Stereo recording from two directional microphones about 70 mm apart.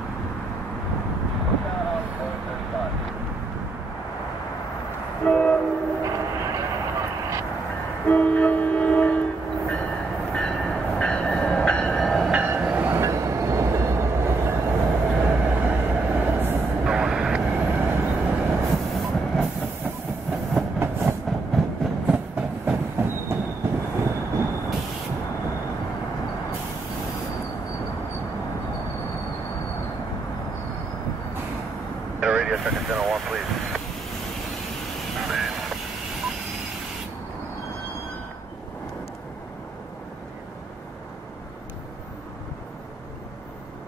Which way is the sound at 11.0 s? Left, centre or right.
Centre.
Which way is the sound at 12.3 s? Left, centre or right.
Centre.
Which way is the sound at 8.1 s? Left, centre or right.
Left.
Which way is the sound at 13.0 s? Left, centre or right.
Right.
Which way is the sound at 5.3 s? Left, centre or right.
Centre.